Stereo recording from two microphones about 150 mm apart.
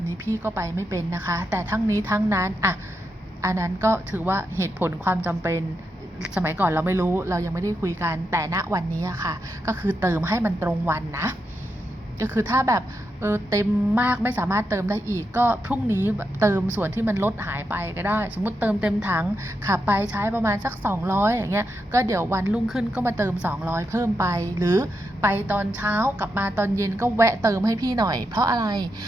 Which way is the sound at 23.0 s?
15° right (ahead or behind).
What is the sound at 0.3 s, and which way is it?
A woman's voice, 15° right (ahead or behind).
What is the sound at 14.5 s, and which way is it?
A woman's voice, 15° right (ahead or behind).